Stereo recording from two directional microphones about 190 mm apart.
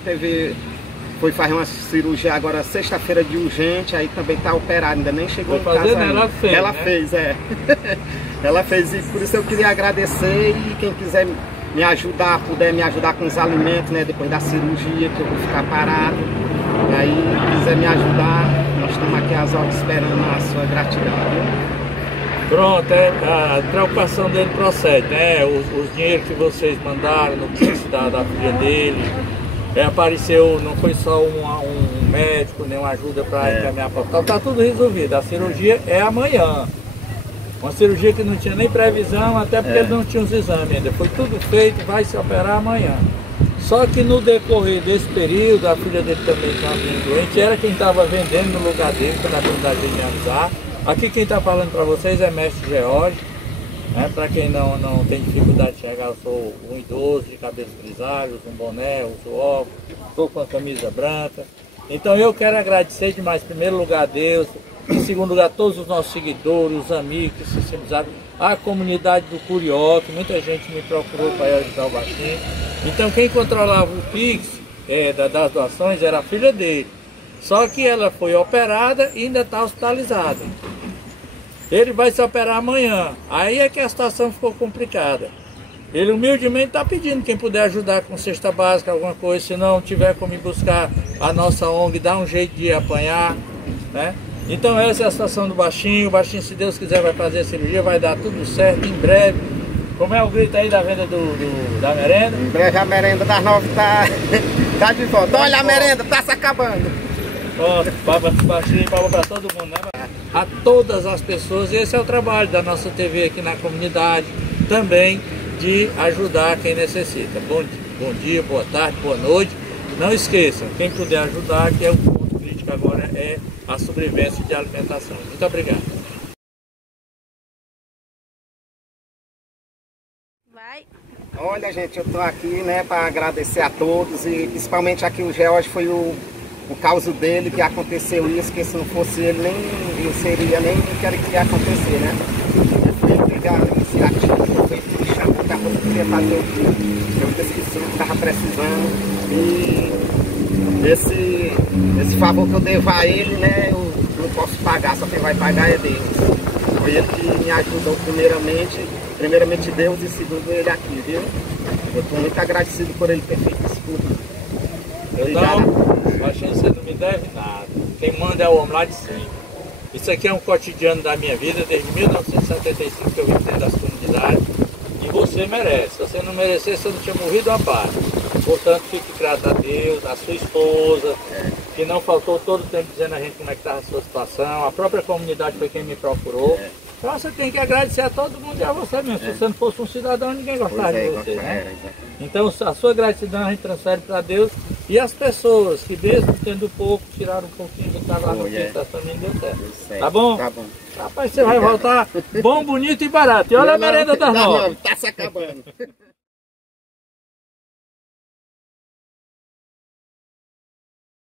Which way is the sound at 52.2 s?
30° right (ahead or behind).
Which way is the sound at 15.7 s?
10° right (ahead or behind).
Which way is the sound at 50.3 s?
20° right (ahead or behind).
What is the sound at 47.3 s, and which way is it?
Speech, 20° right (ahead or behind).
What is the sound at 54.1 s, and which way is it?
Speech, 25° right (ahead or behind).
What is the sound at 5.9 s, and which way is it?
Speech, 10° right (ahead or behind).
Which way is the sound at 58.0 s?
25° right (ahead or behind).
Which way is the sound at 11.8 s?
10° right (ahead or behind).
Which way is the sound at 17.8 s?
10° right (ahead or behind).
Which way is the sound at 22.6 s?
10° right (ahead or behind).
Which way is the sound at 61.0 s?
25° right (ahead or behind).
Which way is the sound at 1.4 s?
10° right (ahead or behind).